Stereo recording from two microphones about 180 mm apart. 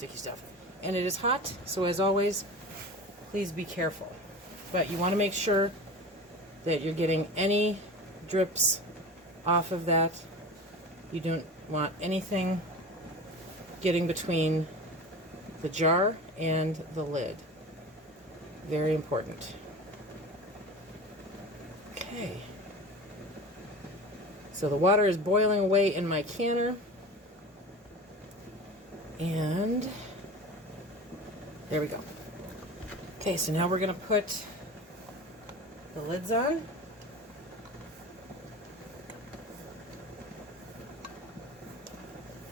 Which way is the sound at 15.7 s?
40° right (ahead or behind).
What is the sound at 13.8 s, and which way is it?
Speech, 40° right (ahead or behind).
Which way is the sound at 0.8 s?
35° right (ahead or behind).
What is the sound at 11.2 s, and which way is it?
Speech, 35° right (ahead or behind).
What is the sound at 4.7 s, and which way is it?
Speech, 40° right (ahead or behind).